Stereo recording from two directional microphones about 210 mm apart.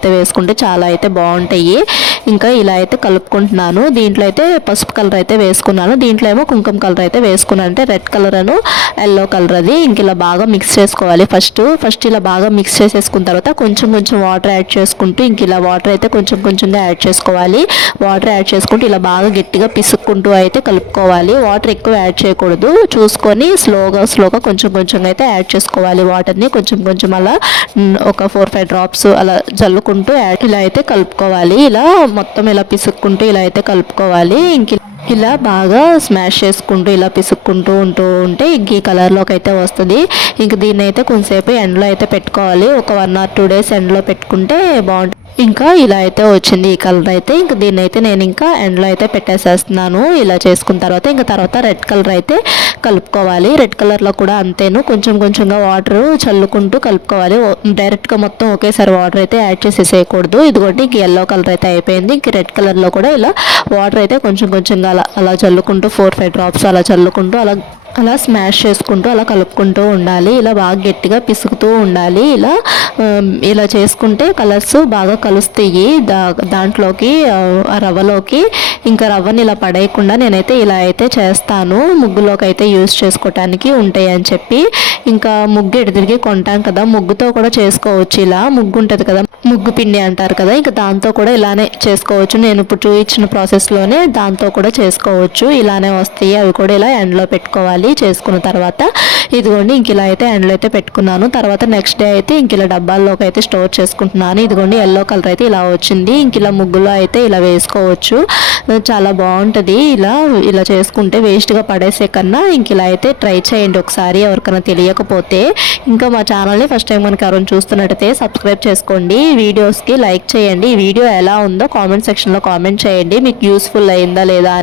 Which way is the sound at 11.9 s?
50° left (ahead or behind).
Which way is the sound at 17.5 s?
55° left (ahead or behind).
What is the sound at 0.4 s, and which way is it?
Speech, 50° left (ahead or behind).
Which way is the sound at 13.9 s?
50° left (ahead or behind).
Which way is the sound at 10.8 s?
Centre (ahead or behind).